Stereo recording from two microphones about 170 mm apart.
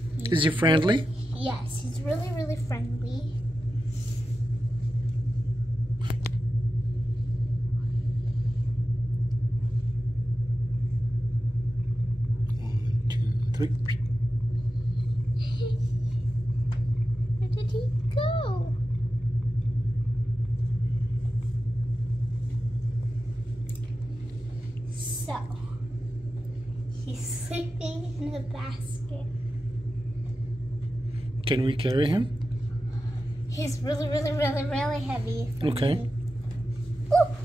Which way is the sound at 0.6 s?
30° right (ahead or behind).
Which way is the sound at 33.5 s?
20° left (ahead or behind).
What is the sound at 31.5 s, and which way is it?
Speech, 30° right (ahead or behind).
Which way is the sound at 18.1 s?
30° left (ahead or behind).